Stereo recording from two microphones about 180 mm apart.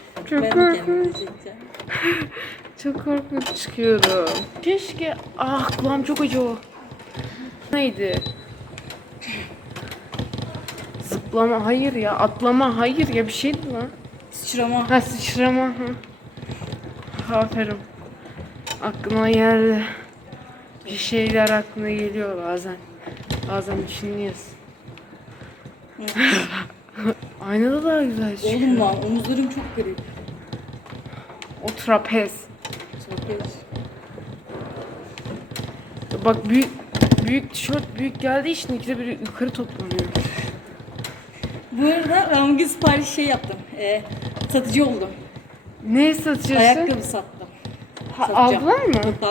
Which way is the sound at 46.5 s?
40° left (ahead or behind).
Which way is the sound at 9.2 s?
45° left (ahead or behind).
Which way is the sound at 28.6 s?
50° left (ahead or behind).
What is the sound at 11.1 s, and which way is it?
Speech, 10° left (ahead or behind).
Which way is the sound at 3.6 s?
10° right (ahead or behind).